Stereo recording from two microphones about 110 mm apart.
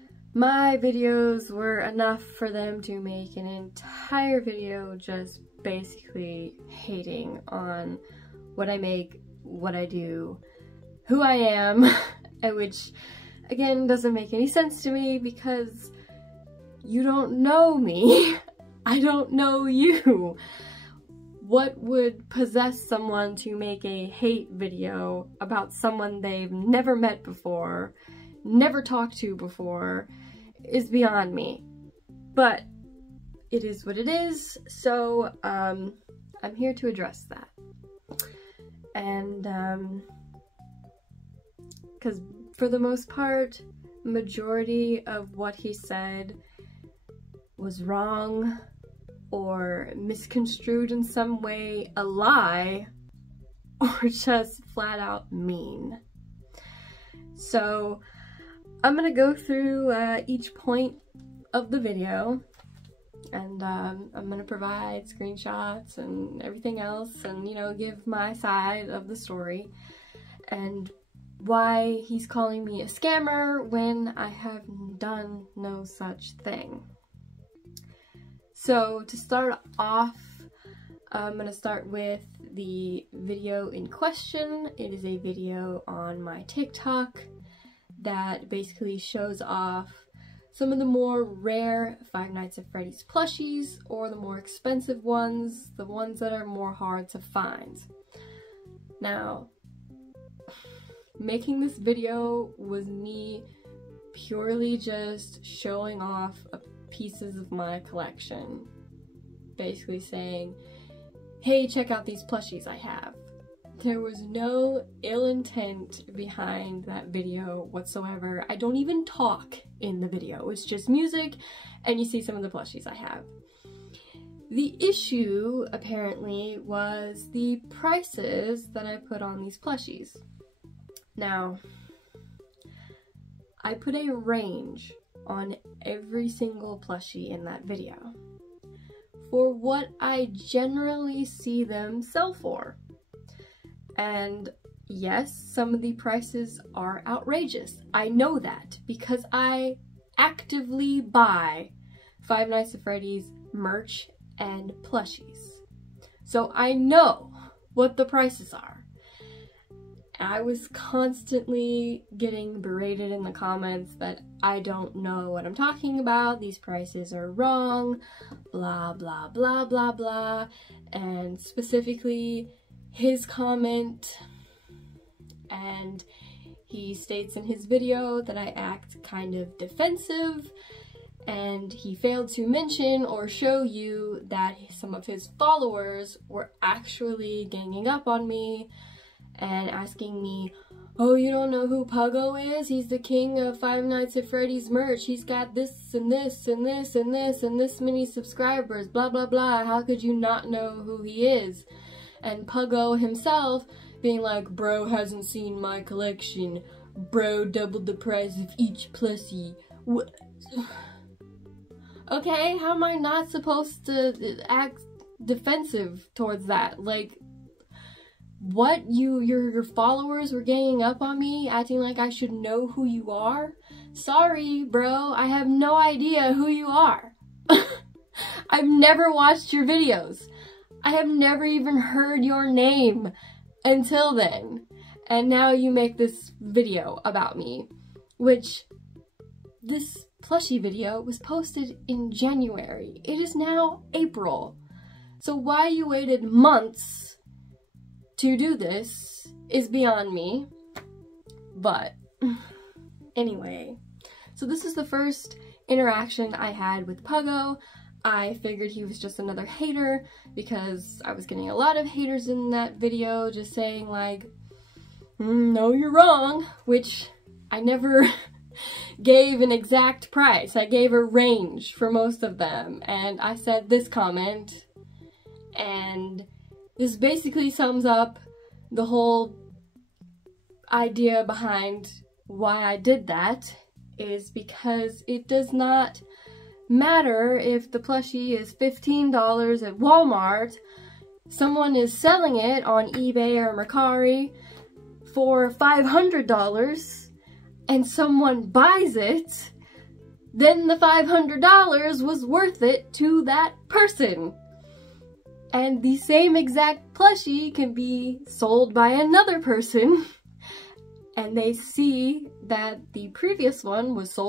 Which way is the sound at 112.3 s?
45° right (ahead or behind).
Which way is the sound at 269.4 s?
45° right (ahead or behind).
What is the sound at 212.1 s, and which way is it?
A woman's voice, 55° right (ahead or behind).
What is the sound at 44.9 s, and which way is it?
Speech, 25° right (ahead or behind).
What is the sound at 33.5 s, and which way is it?
Speech, 30° right (ahead or behind).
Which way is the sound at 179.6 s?
45° right (ahead or behind).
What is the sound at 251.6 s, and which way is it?
Speech, 35° right (ahead or behind).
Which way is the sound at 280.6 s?
45° right (ahead or behind).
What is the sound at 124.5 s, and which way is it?
Speech, 45° right (ahead or behind).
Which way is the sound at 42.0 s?
30° right (ahead or behind).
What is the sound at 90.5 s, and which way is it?
Speech, 45° right (ahead or behind).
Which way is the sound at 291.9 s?
35° right (ahead or behind).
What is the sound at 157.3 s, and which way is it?
Speech, 45° right (ahead or behind).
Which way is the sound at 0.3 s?
35° right (ahead or behind).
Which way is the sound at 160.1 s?
45° right (ahead or behind).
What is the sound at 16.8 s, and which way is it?
Speech, 35° right (ahead or behind).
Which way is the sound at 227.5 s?
45° right (ahead or behind).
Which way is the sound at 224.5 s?
50° right (ahead or behind).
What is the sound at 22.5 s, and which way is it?
A woman's voice, 30° right (ahead or behind).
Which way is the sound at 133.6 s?
35° right (ahead or behind).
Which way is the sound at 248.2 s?
45° right (ahead or behind).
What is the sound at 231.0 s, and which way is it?
Speech, 35° right (ahead or behind).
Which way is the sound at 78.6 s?
30° right (ahead or behind).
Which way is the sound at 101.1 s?
40° right (ahead or behind).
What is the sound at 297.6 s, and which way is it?
Speech, 35° right (ahead or behind).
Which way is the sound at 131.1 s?
40° right (ahead or behind).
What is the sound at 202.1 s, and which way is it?
Speech, 45° right (ahead or behind).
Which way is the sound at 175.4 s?
50° right (ahead or behind).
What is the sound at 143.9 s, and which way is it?
A woman's voice, 35° right (ahead or behind).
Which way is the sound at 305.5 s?
35° right (ahead or behind).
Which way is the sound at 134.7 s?
35° right (ahead or behind).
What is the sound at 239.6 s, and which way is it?
Speech, 45° right (ahead or behind).